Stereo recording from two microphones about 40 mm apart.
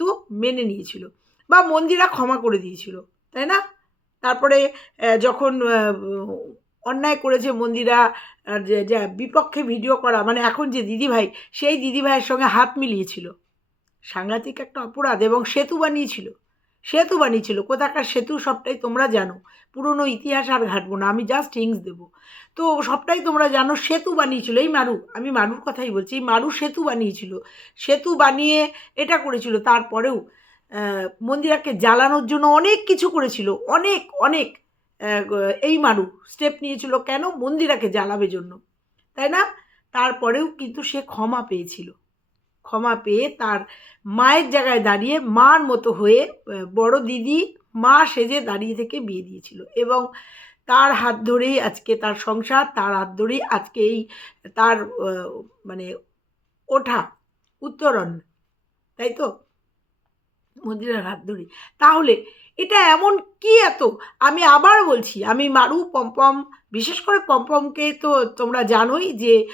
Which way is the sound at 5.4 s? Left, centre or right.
Left.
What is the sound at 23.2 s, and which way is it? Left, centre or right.
Speech, left.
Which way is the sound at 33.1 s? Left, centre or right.
Left.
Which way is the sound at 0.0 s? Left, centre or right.
Left.